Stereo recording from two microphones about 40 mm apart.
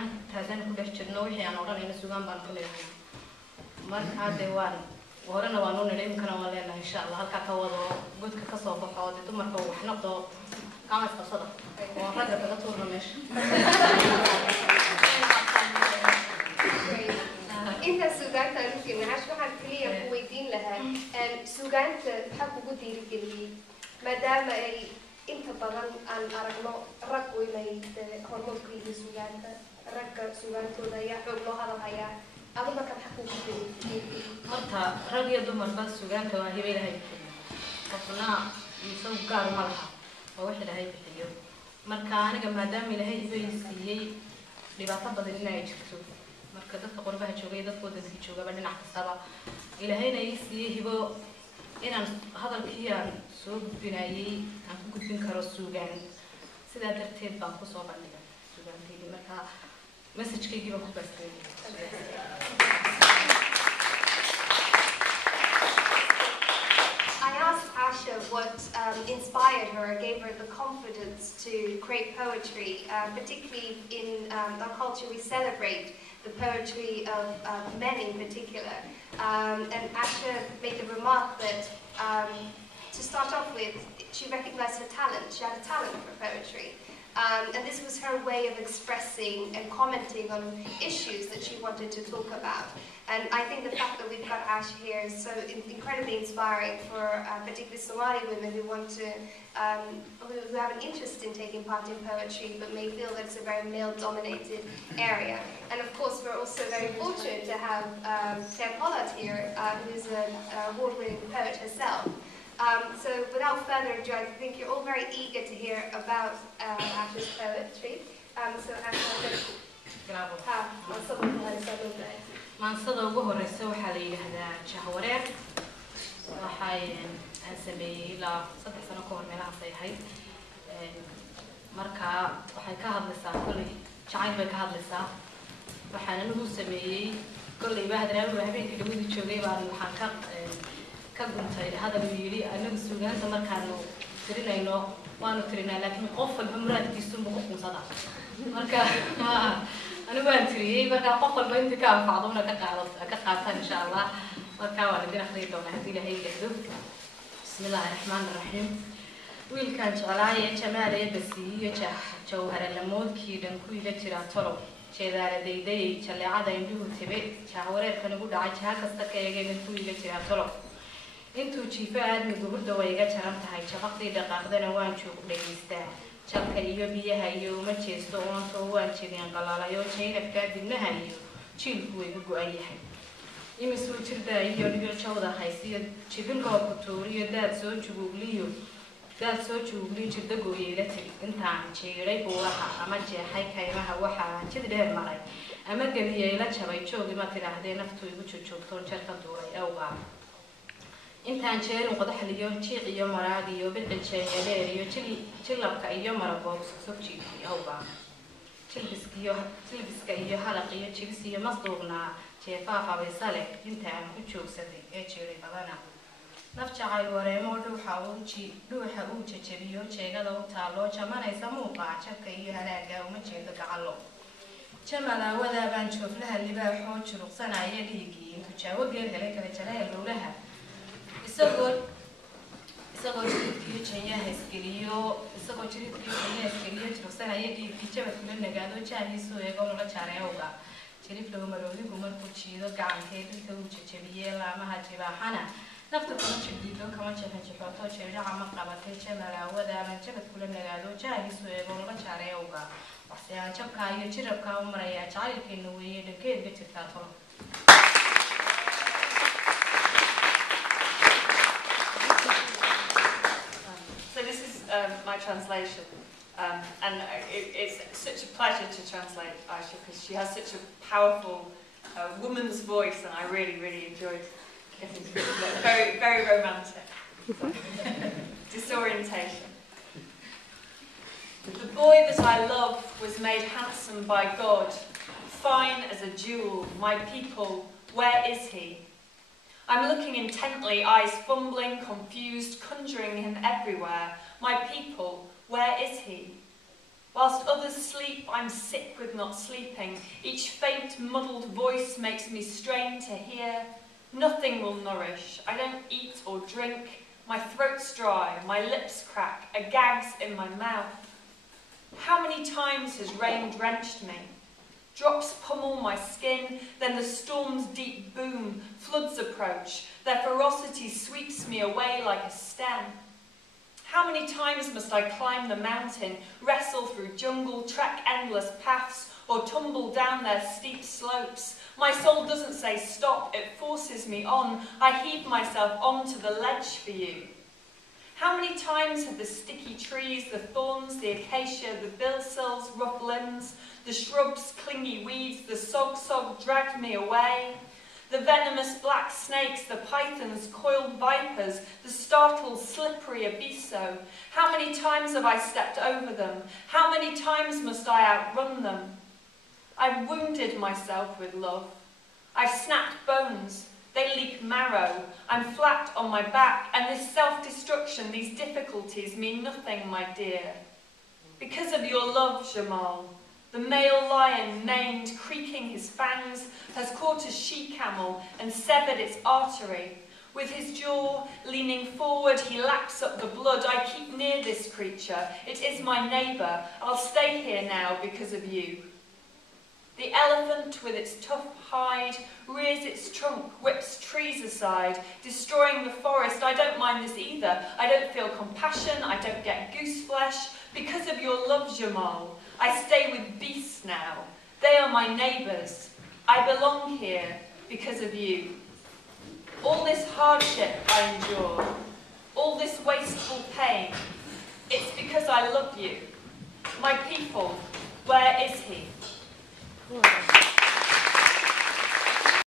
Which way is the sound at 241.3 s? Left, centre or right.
Centre.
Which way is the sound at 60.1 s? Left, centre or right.
Centre.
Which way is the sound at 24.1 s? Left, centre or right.
Centre.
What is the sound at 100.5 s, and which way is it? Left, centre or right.
A woman's voice, centre.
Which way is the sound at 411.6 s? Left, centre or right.
Centre.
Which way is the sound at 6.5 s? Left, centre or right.
Centre.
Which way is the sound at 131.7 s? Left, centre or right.
Centre.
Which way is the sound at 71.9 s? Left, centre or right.
Centre.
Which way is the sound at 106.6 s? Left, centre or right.
Centre.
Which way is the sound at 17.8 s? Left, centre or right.
Centre.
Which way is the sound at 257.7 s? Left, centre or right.
Right.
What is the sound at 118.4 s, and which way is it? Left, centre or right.
A woman's voice, centre.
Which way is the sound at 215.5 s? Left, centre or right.
Centre.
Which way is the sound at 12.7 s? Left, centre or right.
Centre.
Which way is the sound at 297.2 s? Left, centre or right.
Centre.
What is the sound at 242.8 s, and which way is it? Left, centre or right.
Speech, centre.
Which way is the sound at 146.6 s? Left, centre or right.
Centre.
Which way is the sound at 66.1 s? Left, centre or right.
Left.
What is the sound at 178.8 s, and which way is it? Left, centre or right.
Speech, centre.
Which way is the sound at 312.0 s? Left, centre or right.
Centre.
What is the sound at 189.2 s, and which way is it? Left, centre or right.
A woman's voice, centre.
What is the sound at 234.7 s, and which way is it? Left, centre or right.
A woman's voice, centre.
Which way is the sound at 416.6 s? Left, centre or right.
Left.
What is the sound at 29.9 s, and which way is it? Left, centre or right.
A woman's voice, centre.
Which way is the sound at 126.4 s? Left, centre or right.
Centre.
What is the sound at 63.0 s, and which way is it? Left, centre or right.
Applause, right.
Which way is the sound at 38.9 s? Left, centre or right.
Right.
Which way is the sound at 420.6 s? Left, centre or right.
Centre.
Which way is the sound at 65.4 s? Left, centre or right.
Left.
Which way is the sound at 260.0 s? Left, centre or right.
Left.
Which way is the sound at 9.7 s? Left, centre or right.
Centre.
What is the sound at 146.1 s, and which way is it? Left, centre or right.
Speech, centre.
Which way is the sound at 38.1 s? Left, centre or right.
Centre.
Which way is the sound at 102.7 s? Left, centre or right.
Centre.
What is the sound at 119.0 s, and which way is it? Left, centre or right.
A woman's voice, centre.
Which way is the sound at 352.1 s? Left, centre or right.
Centre.